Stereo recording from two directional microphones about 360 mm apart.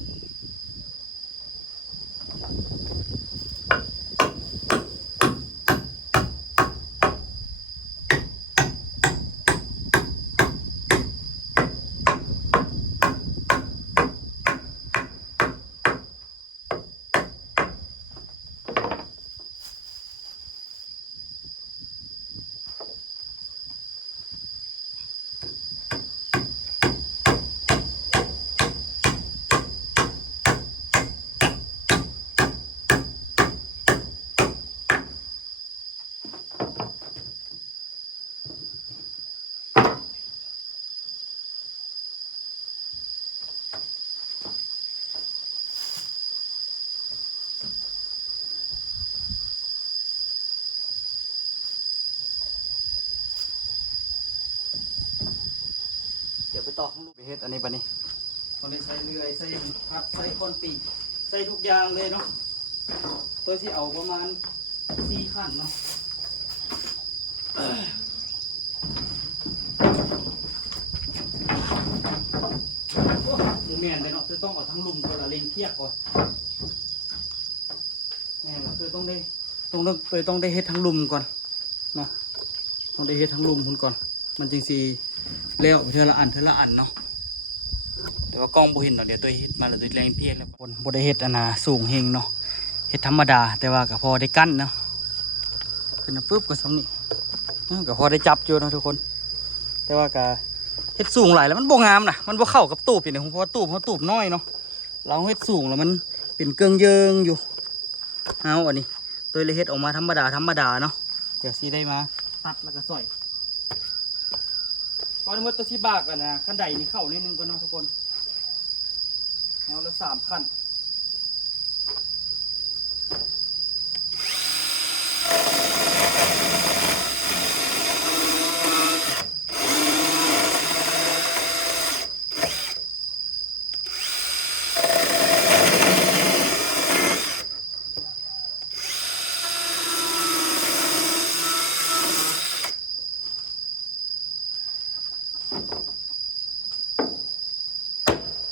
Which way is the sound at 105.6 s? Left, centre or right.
Centre.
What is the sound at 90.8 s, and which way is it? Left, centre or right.
Speech, centre.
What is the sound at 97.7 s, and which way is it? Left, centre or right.
Speech, centre.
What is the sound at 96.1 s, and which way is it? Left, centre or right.
Speech, centre.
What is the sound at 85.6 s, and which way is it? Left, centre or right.
Cricket, left.